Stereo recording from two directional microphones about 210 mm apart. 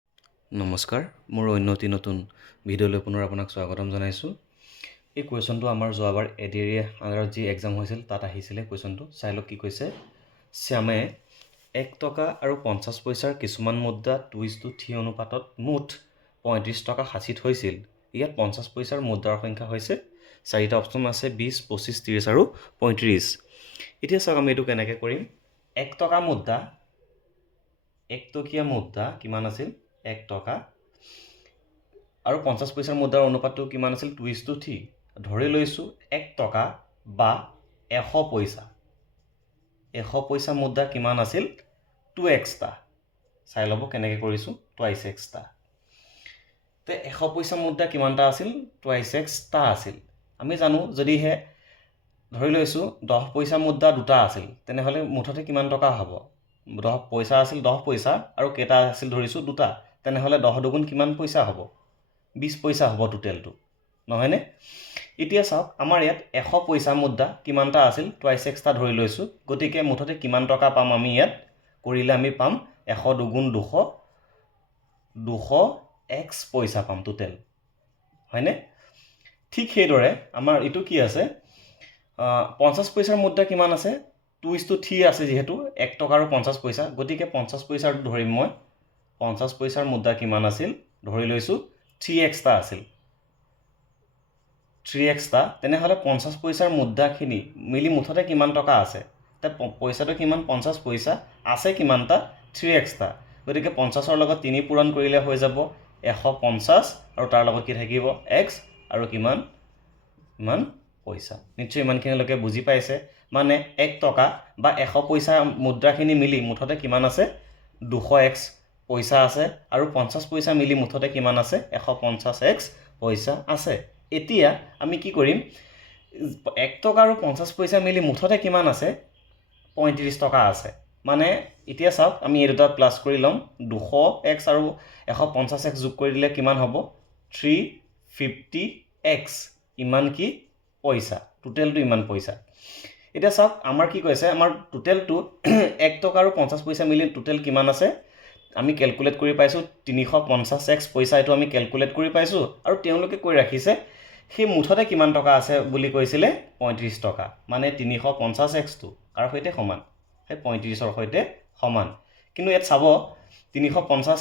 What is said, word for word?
নমস্কাৰ, মোৰ অন্য এটি নতুন ভিডিঅ'লৈ পুনৰ আপোনাক স্বাগতম জনাইছোঁ। এই কুৱেশ্যনটো আমাৰ যোৱাবাৰ এ ডি এৰ আণ্ডাৰত যি এক্সাম হৈছিল তাত আহিছিলে কুৱেশ্যনটো। চাই লওক কি কৈছে। শ্যামে এক টকা আৰু পঞ্চাছ পইচাৰ কিছুমান মুদ্ৰা টু ইজ টু থ্ৰী অনুপাতত মুঠ পঁয়ত্ৰিছ টকা সাঁচি থৈছিল। ইয়াত পঞ্চাছ পইচাৰ মুদ্ৰাৰ সংখ্যা হৈছে চাৰিটা অপশ্যন আছে, বিছ, পঁচিছ, ত্ৰিছ আৰু পঁয়ত্ৰিছ। এতিয়া চাওক আমি এইটো কেনেকৈ কৰিম। এক টকা মুদ্ৰা, এক টকীয়া মুদ্ৰা কিমান আছিল? এক টকা আৰু পঞ্চাছ পইচাৰ মুদ্ৰাৰ অনুপাতটো কিমান আছিল? Two is two three. ধৰি লৈছোঁ এক টকা বা এশ পইচা, এশ পইচা মুদ্ৰা কিমান আছিল? Two extra. চাই ল'ব কেনেকৈ কৰিছোঁ, টুৱাইছ এক্সটা। তে এশ পইচা মুদ্ৰা কিমানটা আছিল? টুৱাইছ এক্সটা আছিল। আমি জানো যদিহে ধৰি লৈছোঁ দহ পইচা মুদ্ৰা দুটা আছিল, তেনেহ'লে মুঠতে কিমান টকা হ'ব? দহ পইচা আছিল, দহ পইচা আৰু কেইটা আছিল ধৰিছোঁ? দুটা। তেনেহ'লে দহ দুগুণ কিমান পইচা হ'ব? বিছ পইচা হ'ব টোটেলটো, নহয়নে? এতিয়া চাওক আমাৰ ইয়াত এশ পইচা মুদ্ৰা কিমানটা আছিল? টুৱাইছ এক্সটা ধৰি লৈছোঁ। গতিকে মুঠতে কিমান টকা পাম আমি ইয়াত কৰিলে? আমি পাম এশ দুগুণ দুশ, দুশ এক্স পইচা পাম টোটেল, হয়নে? ঠিক সেইদৰে আমাৰ এইটো কি আছে? পঞ্চাছ পইচাৰ মুদ্ৰা কিমান আছে? টু ইজ টু থ্ৰী আছে যিহেতু এক টকা আৰু পঞ্চাছ পইচা। গতিকে পঞ্চাছ পইচাৰ ধৰিম মই। পঞ্চাছ পইচাৰ মুদ্ৰা কিমান আছিল? ধৰি লৈছোঁ থ্ৰী এক্সটা আছিল, থ্ৰী এক্সটা। তেনেহ'লে পঞ্চাছ পইচাৰ মুদ্ৰাখিনি মিলি মুঠতে কিমান টকা আছে? তে পইচাটো কিমান? পঞ্চাছ পইচা আছে কিমানটা? Three extra. গতিকে পঞ্চাছৰ লগত তিনি পূৰণ কৰিলে হৈ যাব এশ পঞ্চাছ আৰু তাৰ লগত কি থাকিব? এক্স আৰু কিমান? ইমান পইচা। নিশ্চয় ইমানখিনিলৈকে বুজি পাইছে। মানে এক টকা বা এশ পইচা মুদ্ৰাখিনি মিলি মুঠতে কিমান আছে? দুশ এক্স পইচা আছে আৰু পঞ্চাছ পইচা মিলি মুঠতে কিমান আছে? এশ পঞ্চাছ এক্স পইচা আছে। এতিয়া আমি কি কৰিম? এক টকা আৰু পঞ্চাছ পইচা মিলি মুঠতে কিমান আছে? পঁয়ত্ৰিছ টকা আছে। মানে এতিয়া চাওক আমি এই দুটা প্লাছ কৰি ল'ম। দুশ এক্স আৰু এশ পঞ্চাছ এক্স যোগ কৰি দিলে কিমান হ'ব? Three fifty x. ইমান কি পইচা, টোটেলটো ইমান পইচা। এতিয়া চাওক আমাৰ কি কৈছে, আমাৰ টোটেলটো এক টকা আৰু পঞ্চাছ পইচা মিলি টোটেল কিমান আছে? আমি কেলকুলেট কৰি পাইছোঁ তিনিশ পঞ্চাছ এক্স পইচা। এইটো আমি কেলকুলেট কৰি পাইছোঁ আৰু তেওঁলোকে কৈ ৰাখিছে সেই মুঠতে কিমান টকা আছে বুলি কৈছিলে? পঁয়ত্ৰিছ টকা। মানে তিনিশ পঞ্চাছ এক্সটো কাৰ সৈতে সমান? সেই পঁয়ত্ৰিছৰ সৈতে সমান। কিন্তু ইয়াত চাব তিনিশ পঞ্চাছ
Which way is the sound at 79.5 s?
45° left (ahead or behind).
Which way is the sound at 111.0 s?
45° left (ahead or behind).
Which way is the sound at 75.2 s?
40° left (ahead or behind).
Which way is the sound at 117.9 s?
45° left (ahead or behind).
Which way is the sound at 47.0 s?
50° left (ahead or behind).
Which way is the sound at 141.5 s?
45° left (ahead or behind).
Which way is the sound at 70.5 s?
45° left (ahead or behind).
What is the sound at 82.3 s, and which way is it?
Speech, 45° left (ahead or behind).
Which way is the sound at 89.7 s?
45° left (ahead or behind).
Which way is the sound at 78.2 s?
45° left (ahead or behind).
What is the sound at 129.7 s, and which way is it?
Speech, 45° left (ahead or behind).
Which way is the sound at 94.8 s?
45° left (ahead or behind).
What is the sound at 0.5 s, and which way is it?
Speech, 55° left (ahead or behind).